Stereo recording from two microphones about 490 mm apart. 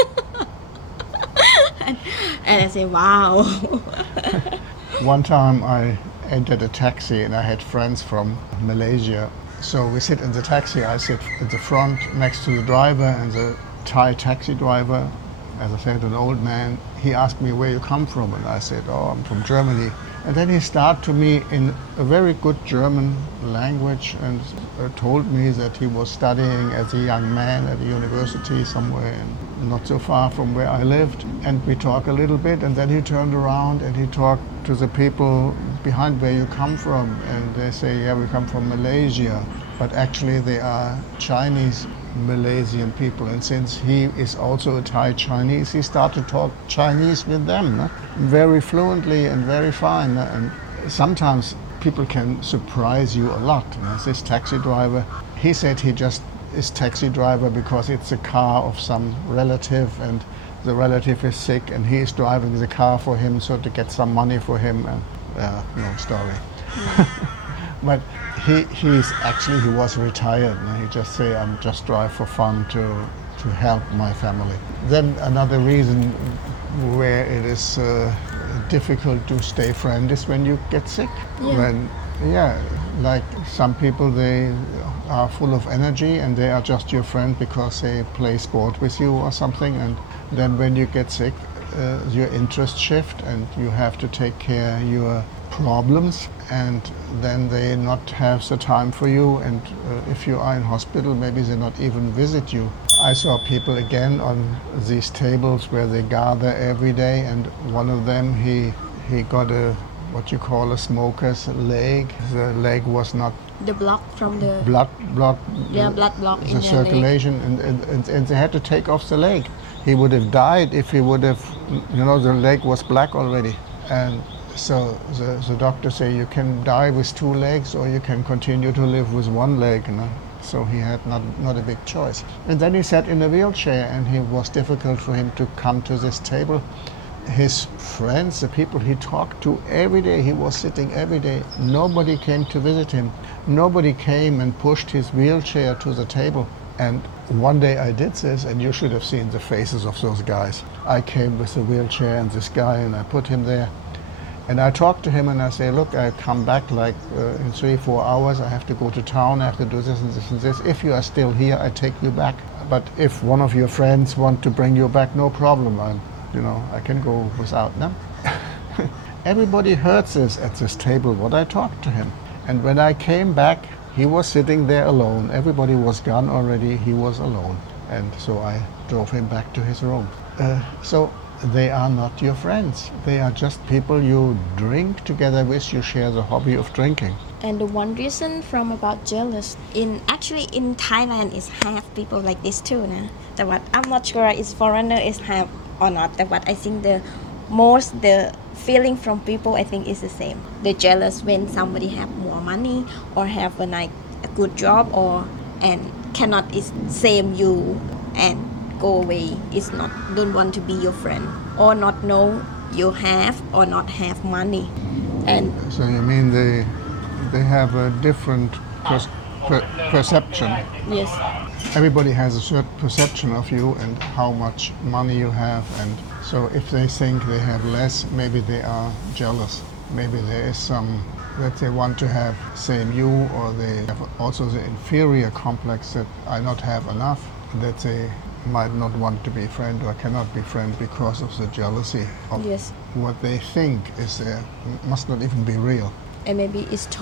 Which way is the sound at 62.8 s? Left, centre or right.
Right.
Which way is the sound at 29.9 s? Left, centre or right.
Right.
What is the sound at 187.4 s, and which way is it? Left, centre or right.
A woman's voice, centre.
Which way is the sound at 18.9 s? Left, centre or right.
Right.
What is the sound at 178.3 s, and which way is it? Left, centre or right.
Speech, right.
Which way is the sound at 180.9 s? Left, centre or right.
Right.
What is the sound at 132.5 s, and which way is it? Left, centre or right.
Speech, right.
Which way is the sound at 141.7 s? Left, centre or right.
Right.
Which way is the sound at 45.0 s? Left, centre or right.
Right.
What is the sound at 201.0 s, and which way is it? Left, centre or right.
Speech, centre.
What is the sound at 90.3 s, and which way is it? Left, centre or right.
Speech, right.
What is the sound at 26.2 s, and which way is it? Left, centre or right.
Speech, right.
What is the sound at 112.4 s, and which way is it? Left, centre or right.
Speech, right.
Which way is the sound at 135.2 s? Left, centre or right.
Right.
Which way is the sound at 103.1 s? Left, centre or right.
Right.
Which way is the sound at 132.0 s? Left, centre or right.
Right.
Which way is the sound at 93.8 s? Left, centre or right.
Right.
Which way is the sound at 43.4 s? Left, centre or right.
Right.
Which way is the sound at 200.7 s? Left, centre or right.
Left.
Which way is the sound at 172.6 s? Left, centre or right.
Right.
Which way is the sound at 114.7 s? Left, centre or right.
Right.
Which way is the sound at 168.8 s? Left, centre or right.
Right.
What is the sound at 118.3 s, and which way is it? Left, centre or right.
Speech, right.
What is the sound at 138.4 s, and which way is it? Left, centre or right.
Speech, right.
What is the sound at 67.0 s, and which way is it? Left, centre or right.
A man's voice, right.